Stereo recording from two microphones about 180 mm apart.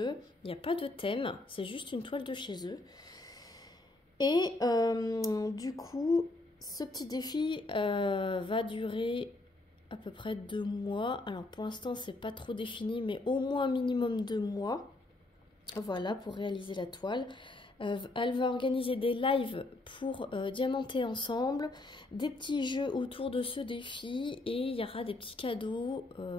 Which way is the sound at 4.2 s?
25° left (ahead or behind).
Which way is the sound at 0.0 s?
30° left (ahead or behind).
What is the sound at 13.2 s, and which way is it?
A woman's voice, 25° left (ahead or behind).